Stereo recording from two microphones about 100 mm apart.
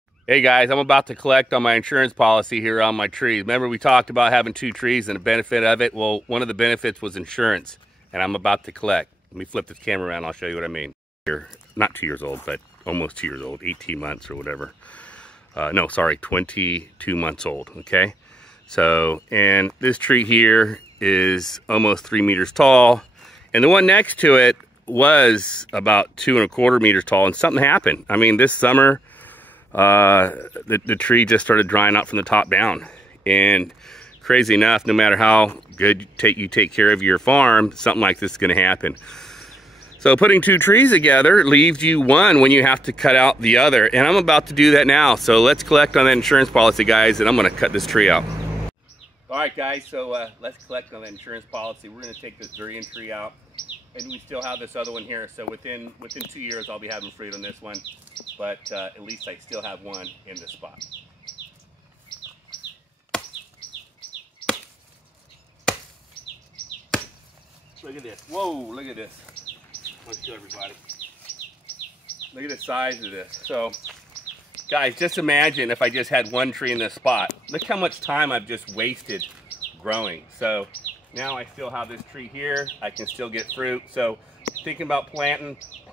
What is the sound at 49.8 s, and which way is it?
Speech, 15° right (ahead or behind).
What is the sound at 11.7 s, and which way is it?
Speech, 20° left (ahead or behind).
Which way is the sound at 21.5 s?
10° left (ahead or behind).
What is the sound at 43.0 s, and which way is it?
Speech, 5° left (ahead or behind).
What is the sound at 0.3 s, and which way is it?
Speech, 5° left (ahead or behind).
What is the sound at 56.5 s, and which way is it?
Speech, 15° right (ahead or behind).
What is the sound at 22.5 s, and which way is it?
Speech, centre (ahead or behind).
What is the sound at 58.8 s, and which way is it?
Speech, 25° right (ahead or behind).